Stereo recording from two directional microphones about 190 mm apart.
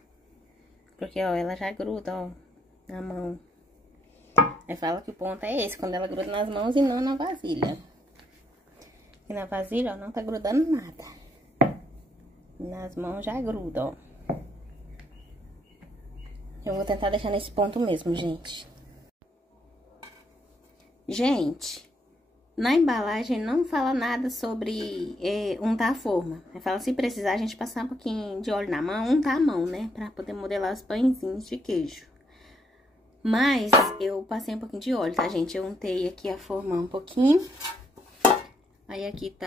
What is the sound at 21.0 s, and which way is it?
A woman's voice, 5° left (ahead or behind).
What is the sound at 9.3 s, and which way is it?
A woman's voice, 10° right (ahead or behind).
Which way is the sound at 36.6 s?
20° right (ahead or behind).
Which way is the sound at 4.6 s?
20° right (ahead or behind).